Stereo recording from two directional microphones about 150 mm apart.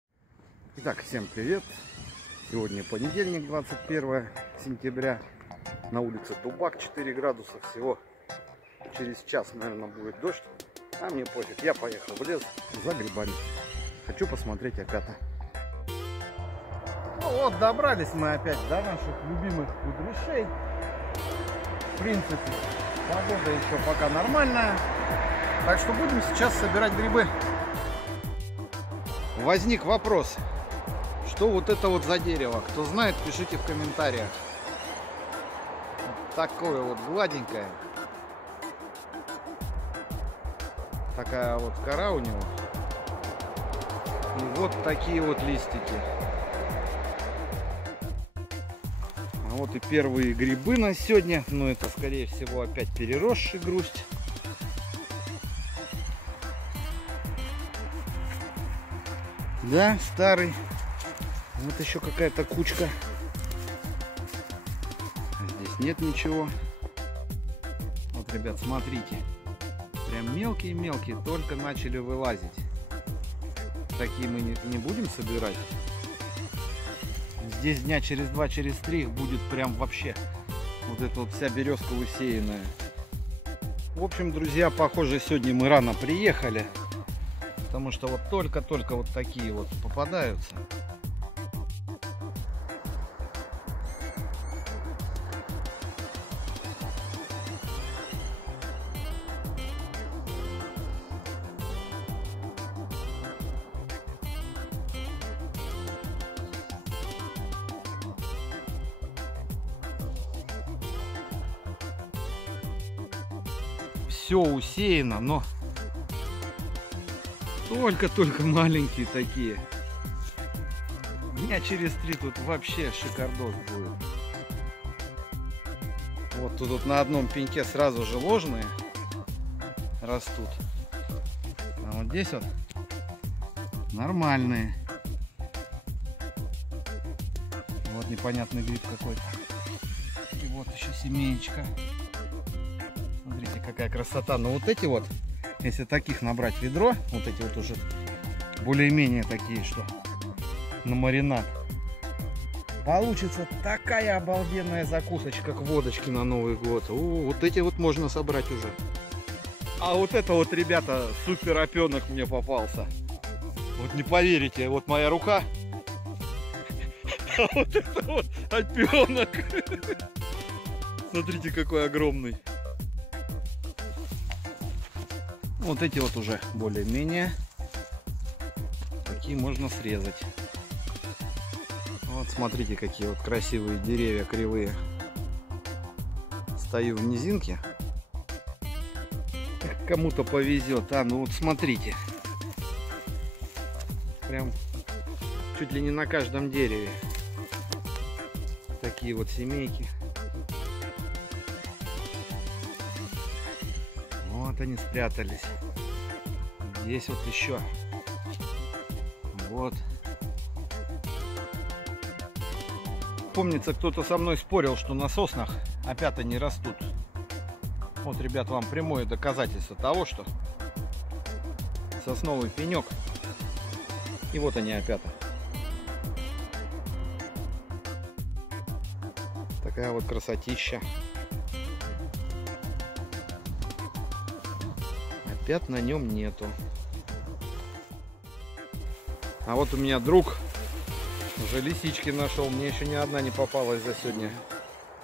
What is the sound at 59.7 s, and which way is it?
Speech, 35° right (ahead or behind).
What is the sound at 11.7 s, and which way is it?
Speech, 15° right (ahead or behind).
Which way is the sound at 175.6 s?
10° left (ahead or behind).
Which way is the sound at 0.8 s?
15° right (ahead or behind).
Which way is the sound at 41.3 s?
10° left (ahead or behind).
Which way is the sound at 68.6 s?
Centre (ahead or behind).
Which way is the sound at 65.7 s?
Centre (ahead or behind).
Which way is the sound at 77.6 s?
15° right (ahead or behind).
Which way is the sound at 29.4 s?
5° left (ahead or behind).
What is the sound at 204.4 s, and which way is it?
Speech, 10° right (ahead or behind).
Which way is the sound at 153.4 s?
15° right (ahead or behind).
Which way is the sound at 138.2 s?
10° right (ahead or behind).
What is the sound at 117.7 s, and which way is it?
Speech, 10° left (ahead or behind).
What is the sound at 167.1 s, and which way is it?
Speech, centre (ahead or behind).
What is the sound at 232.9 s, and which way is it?
Music, centre (ahead or behind).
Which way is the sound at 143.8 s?
Centre (ahead or behind).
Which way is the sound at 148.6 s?
5° right (ahead or behind).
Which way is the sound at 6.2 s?
15° right (ahead or behind).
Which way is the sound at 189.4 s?
Centre (ahead or behind).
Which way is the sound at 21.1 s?
Centre (ahead or behind).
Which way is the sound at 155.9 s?
10° right (ahead or behind).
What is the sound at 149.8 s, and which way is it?
Music, centre (ahead or behind).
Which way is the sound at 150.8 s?
10° right (ahead or behind).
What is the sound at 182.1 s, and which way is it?
Speech, 10° left (ahead or behind).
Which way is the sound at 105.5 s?
Centre (ahead or behind).